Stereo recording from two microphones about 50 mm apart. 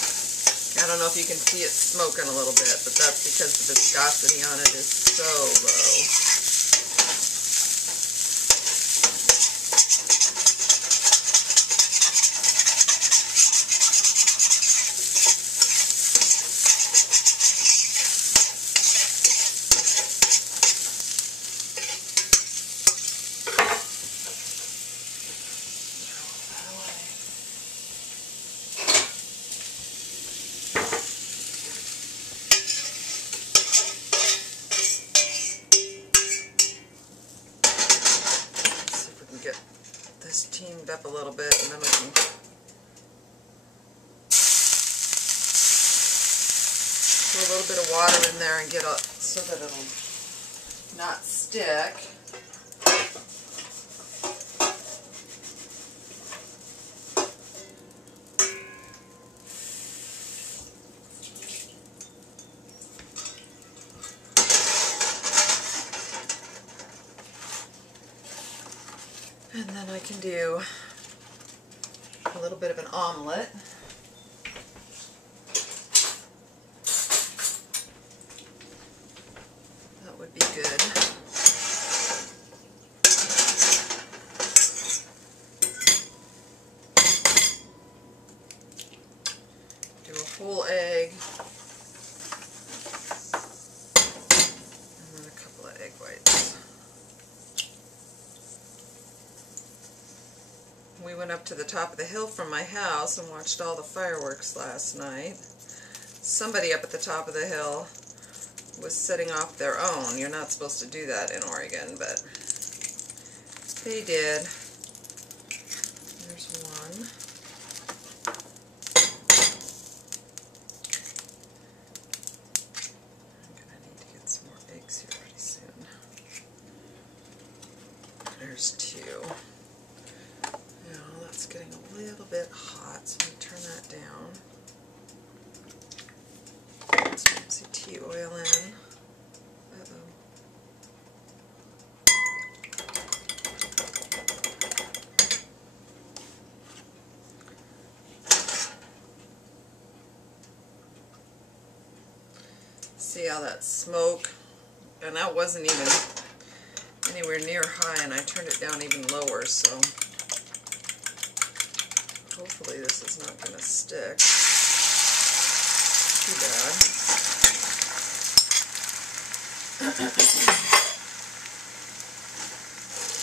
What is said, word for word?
I don't know if you can see it smoking a little bit, but that's because the viscosity on it is so low. Get this teamed up a little bit, and then we can put a little bit of water in there and get it so that it'll not stick. And then I can do a little bit of an omelet. That would be good. Do a whole egg. And then a couple of egg whites. We went up to the top of the hill from my house and watched all the fireworks last night. Somebody up at the top of the hill was setting off their own. You're not supposed to do that in Oregon, but they did. There's one. I'm going to need to get some more eggs here pretty soon. There's two. It's getting a little bit hot, so I'm going to turn that down. Put some M C T oil in. Uh-oh. See how that smoke, and that wasn't even anywhere near high, and I turned it down even lower, so hopefully this is not going to stick too bad.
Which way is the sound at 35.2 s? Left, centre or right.
Centre.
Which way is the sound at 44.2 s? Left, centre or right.
Centre.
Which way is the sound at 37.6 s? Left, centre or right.
Centre.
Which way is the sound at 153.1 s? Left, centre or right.
Centre.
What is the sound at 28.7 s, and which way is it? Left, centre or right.
Drawer open or close, left.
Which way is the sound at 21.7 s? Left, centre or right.
Centre.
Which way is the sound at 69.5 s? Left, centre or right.
Centre.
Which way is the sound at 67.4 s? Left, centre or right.
Centre.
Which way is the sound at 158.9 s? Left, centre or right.
Centre.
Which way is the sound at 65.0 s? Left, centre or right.
Centre.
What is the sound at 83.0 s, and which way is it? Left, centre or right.
Cutlery, centre.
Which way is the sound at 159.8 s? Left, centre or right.
Centre.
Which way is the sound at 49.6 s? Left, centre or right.
Centre.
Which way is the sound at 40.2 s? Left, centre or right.
Centre.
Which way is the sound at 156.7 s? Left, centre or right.
Centre.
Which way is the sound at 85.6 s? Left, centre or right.
Centre.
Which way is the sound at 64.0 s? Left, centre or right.
Centre.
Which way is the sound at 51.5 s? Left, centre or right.
Left.